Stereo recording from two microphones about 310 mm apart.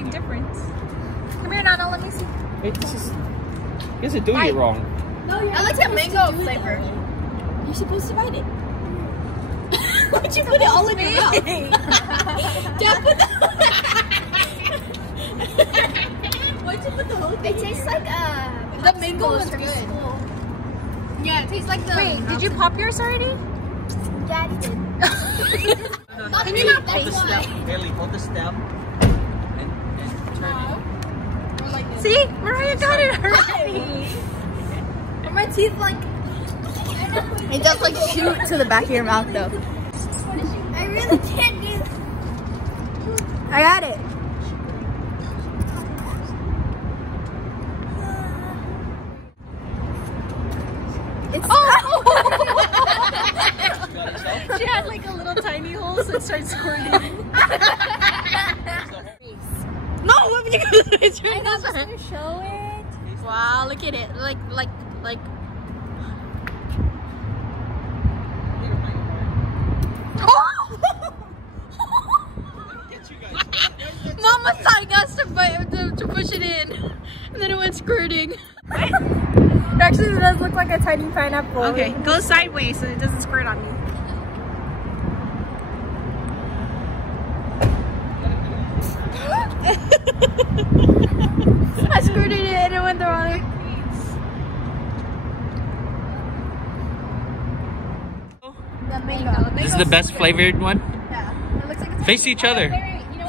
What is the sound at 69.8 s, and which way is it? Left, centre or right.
Music, centre.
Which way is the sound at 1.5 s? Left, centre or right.
Centre.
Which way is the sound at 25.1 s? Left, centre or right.
Centre.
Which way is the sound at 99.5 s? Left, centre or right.
Centre.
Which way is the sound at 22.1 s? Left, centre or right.
Centre.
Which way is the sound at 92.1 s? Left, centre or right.
Centre.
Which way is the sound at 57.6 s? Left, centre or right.
Right.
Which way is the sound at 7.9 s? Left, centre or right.
Centre.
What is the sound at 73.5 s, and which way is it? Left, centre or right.
Vehicle, centre.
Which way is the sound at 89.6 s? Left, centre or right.
Right.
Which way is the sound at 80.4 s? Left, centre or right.
Centre.